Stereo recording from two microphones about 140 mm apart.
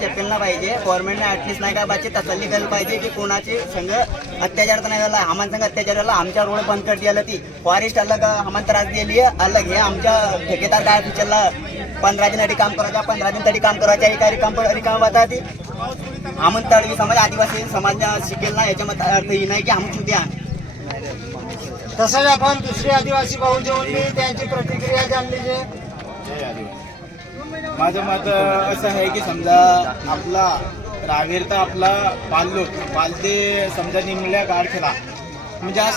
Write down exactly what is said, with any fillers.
चप्पल पाहिजे. गव्हर्नमेंटने ॲटलिस्ट नाही का बाची तसल्ली करायला पाहिजे की कोणाची संघ अत्याचार तर नाही झाला. आम्हाला संघ अत्याचार झाला. आमच्या रोड बंद करती आलं ती फॉरेस्ट अलग आम्हाला त्रास दिली अलग. हे आमच्या ठेकेदार काय पिक्चरला पंधरा दिनासाठी काम करायच्या पंधरा दिनसाठी काम करायच्या एका रिकाम रिकाम बता ती आम्हाला तळवी समाज आदिवासी समाज शिकेल ना याच्यामध्ये अर्थ ही नाही की आमची द्या. तसंच आपण दुसरे आदिवासी भाऊ जेवण त्यांची प्रतिक्रिया जाणली जे माझं मत असं आहे की समजा आपला रावेर तर आपला पाल्लो पालते समजा निमल्या गाडखेला म्हणजे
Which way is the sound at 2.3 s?
20° left (ahead or behind).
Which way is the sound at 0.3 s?
15° left (ahead or behind).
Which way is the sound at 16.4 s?
15° left (ahead or behind).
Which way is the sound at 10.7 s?
15° left (ahead or behind).